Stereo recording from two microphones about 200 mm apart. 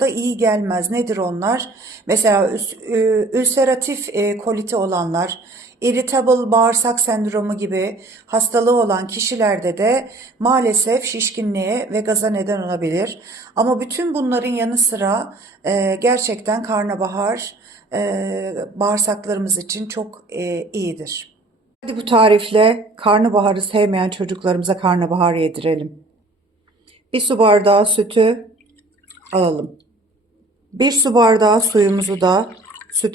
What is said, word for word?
da iyi gelmez. Nedir onlar? Mesela ülseratif koliti olanlar, irritable bağırsak sendromu gibi hastalığı olan kişilerde de maalesef şişkinliğe ve gaza neden olabilir. Ama bütün bunların yanı sıra e, gerçekten karnabahar e, bağırsaklarımız için çok e, iyidir. Hadi bu tarifle karnabaharı sevmeyen çocuklarımıza karnabahar yedirelim. Bir su bardağı sütü alalım. Bir su bardağı suyumuzu da süt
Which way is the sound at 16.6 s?
15° right (ahead or behind).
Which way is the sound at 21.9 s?
25° right (ahead or behind).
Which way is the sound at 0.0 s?
15° right (ahead or behind).